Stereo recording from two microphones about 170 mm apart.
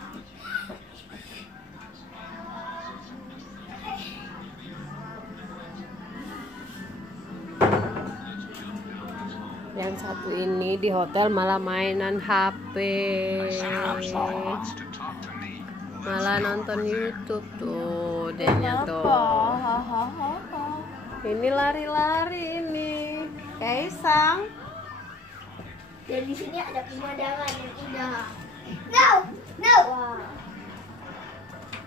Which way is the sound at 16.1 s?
10° right (ahead or behind).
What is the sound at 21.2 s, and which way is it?
Speech, 5° left (ahead or behind).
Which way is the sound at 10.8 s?
35° right (ahead or behind).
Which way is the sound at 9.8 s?
20° right (ahead or behind).